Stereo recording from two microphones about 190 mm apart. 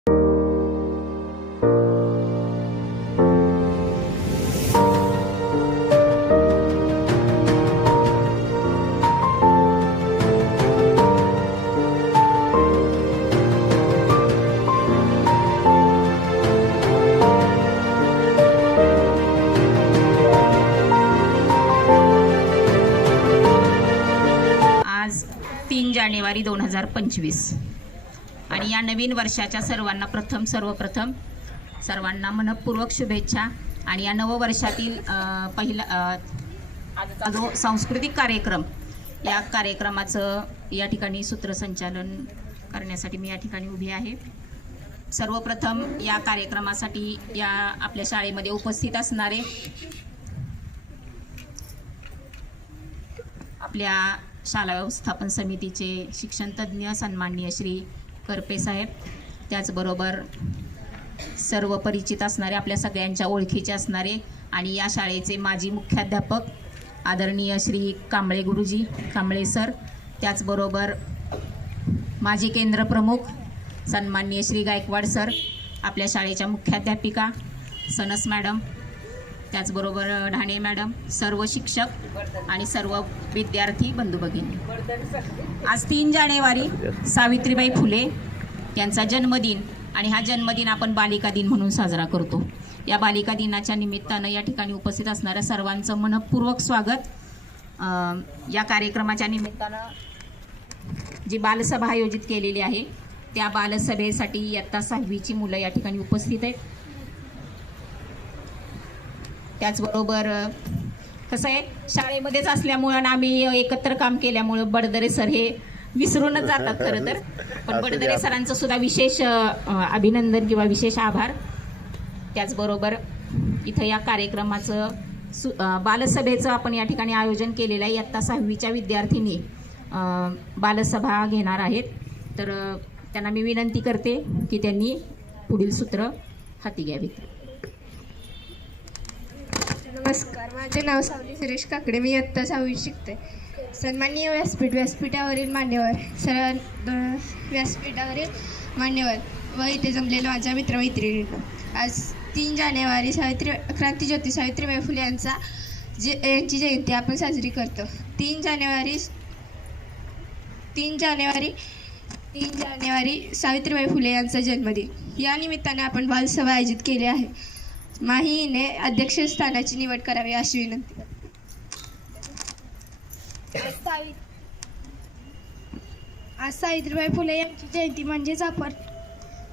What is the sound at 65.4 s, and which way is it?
A woman's voice, 15° right (ahead or behind).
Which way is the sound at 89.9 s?
15° right (ahead or behind).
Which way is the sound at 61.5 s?
15° right (ahead or behind).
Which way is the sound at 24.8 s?
10° right (ahead or behind).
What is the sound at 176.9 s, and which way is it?
A woman's voice, 10° right (ahead or behind).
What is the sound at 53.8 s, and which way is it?
A woman's voice, 15° right (ahead or behind).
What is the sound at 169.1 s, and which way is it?
A woman's voice, centre (ahead or behind).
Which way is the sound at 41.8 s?
10° right (ahead or behind).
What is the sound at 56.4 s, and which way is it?
A woman's voice, 15° right (ahead or behind).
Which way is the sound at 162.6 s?
5° right (ahead or behind).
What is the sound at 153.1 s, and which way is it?
A woman's voice, centre (ahead or behind).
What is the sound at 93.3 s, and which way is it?
A woman's voice, 15° right (ahead or behind).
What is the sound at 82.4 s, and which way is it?
A woman's voice, 15° right (ahead or behind).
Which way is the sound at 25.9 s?
10° right (ahead or behind).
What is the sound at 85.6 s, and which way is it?
A woman's voice, 15° right (ahead or behind).